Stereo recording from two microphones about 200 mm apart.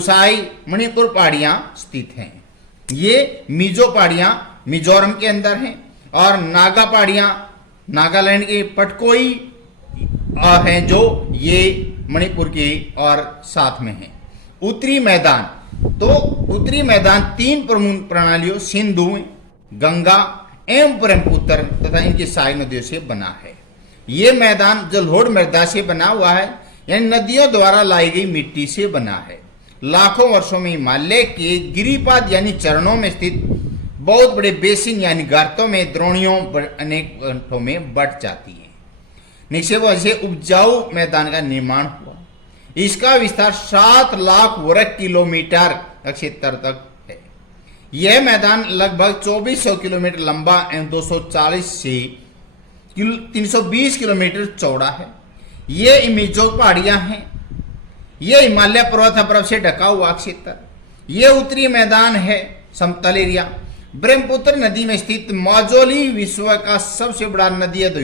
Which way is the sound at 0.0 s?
50° left (ahead or behind).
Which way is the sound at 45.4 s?
50° left (ahead or behind).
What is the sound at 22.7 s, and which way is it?
A man's voice, 50° left (ahead or behind).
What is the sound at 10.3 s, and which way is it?
Speech, 55° left (ahead or behind).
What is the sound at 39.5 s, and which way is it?
A man's voice, 55° left (ahead or behind).